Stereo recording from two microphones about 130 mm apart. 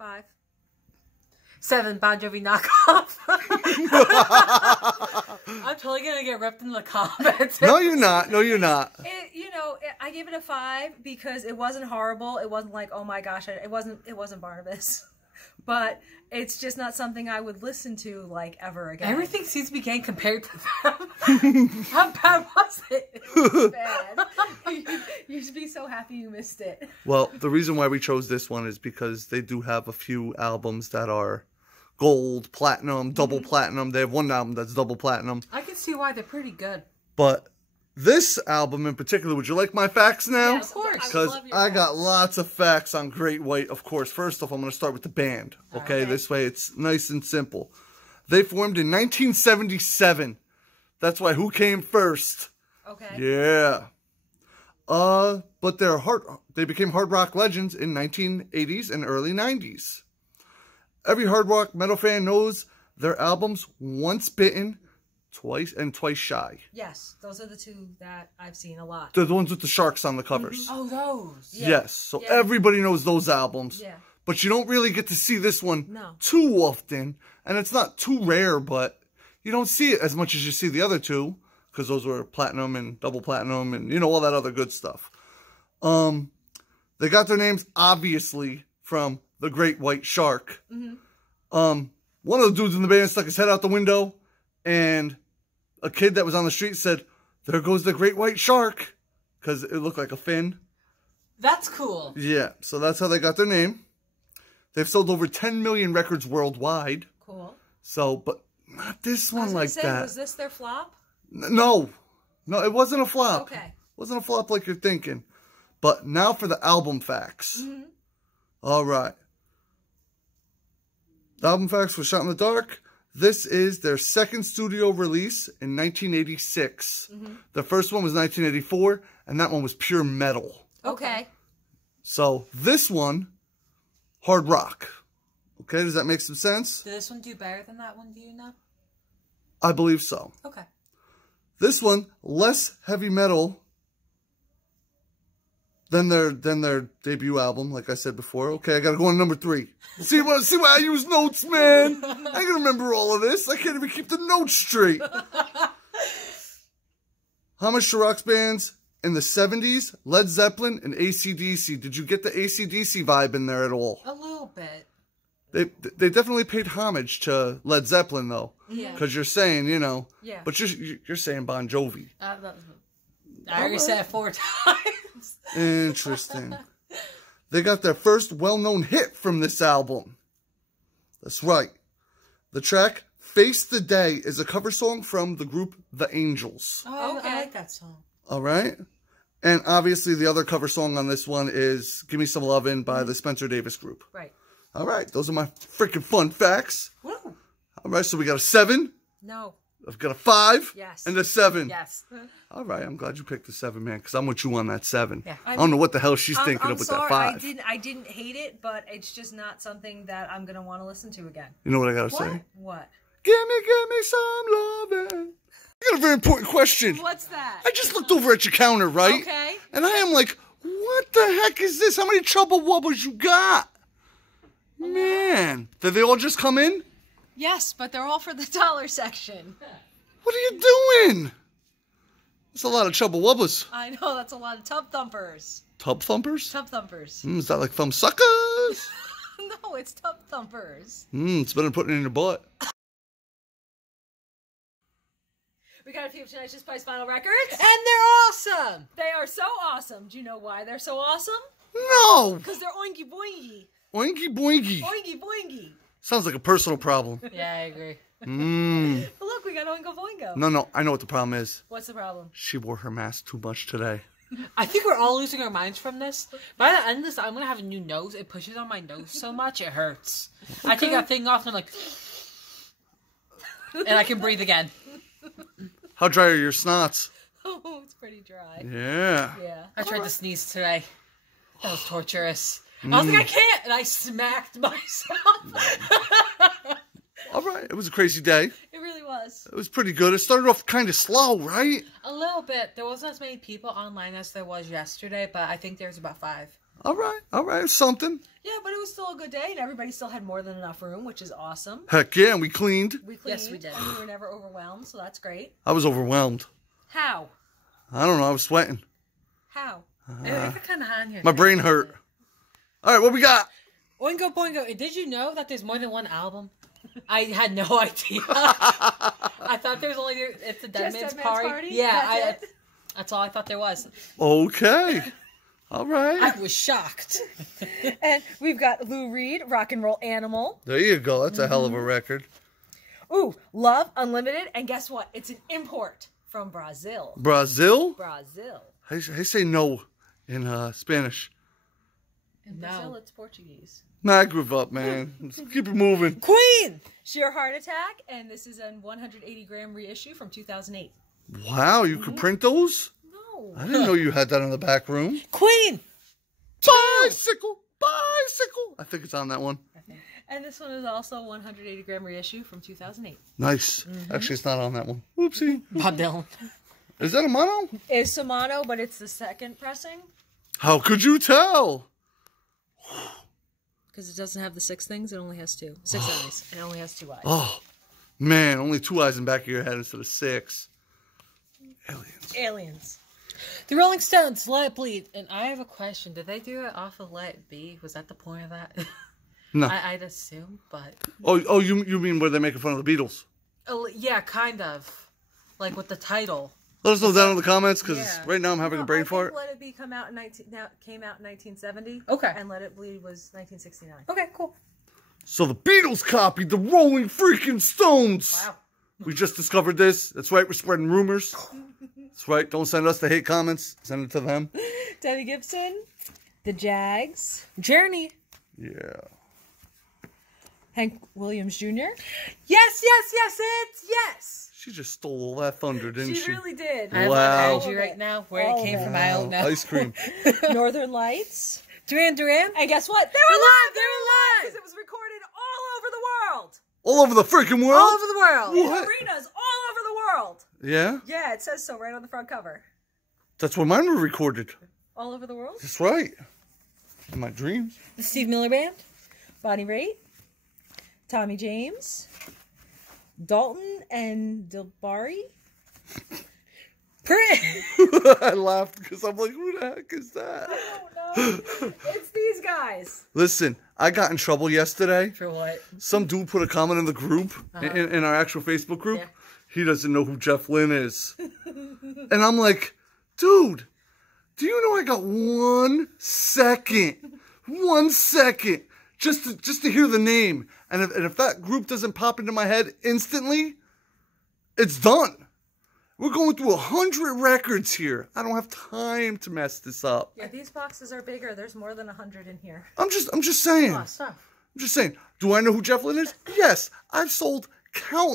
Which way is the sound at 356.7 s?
10° left (ahead or behind).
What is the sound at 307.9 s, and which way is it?
Speech, 15° left (ahead or behind).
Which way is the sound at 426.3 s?
10° right (ahead or behind).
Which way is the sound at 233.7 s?
50° right (ahead or behind).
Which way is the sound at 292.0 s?
35° right (ahead or behind).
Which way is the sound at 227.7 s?
35° right (ahead or behind).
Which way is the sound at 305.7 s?
15° left (ahead or behind).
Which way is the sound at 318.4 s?
10° left (ahead or behind).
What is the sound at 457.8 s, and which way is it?
Speech, centre (ahead or behind).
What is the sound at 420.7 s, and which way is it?
A woman's voice, 80° left.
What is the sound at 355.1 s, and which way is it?
Speech, 85° right.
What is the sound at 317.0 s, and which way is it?
A woman's voice, 40° right (ahead or behind).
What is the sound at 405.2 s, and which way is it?
Speech, 10° left (ahead or behind).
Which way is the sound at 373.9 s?
90° left.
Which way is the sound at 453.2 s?
90° left.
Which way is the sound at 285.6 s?
40° right (ahead or behind).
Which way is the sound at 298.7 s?
25° right (ahead or behind).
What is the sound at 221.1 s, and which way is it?
Speech, 5° left (ahead or behind).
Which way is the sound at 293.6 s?
35° right (ahead or behind).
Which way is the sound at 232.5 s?
Centre (ahead or behind).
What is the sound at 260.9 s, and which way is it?
Speech, 15° left (ahead or behind).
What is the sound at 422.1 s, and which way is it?
A woman's voice, 80° right.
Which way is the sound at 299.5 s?
40° right (ahead or behind).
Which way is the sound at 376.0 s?
5° left (ahead or behind).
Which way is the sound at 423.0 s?
25° right (ahead or behind).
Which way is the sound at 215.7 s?
Centre (ahead or behind).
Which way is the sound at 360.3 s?
25° right (ahead or behind).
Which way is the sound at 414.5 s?
90° left.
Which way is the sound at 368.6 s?
15° left (ahead or behind).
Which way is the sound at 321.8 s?
35° right (ahead or behind).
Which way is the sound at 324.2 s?
15° left (ahead or behind).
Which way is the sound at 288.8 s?
30° right (ahead or behind).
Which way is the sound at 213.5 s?
10° left (ahead or behind).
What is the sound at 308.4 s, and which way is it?
Snicker, 15° left (ahead or behind).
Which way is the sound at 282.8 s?
40° right (ahead or behind).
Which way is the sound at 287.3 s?
15° left (ahead or behind).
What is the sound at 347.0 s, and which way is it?
A woman's voice, 40° left (ahead or behind).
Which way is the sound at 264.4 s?
30° right (ahead or behind).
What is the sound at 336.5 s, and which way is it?
A woman's voice, 45° right (ahead or behind).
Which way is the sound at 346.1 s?
80° right.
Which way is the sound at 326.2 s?
90° right.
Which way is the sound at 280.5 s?
90° right.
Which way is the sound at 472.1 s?
5° right (ahead or behind).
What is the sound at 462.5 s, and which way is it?
Speech, 5° left (ahead or behind).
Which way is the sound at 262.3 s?
10° left (ahead or behind).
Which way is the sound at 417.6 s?
90° right.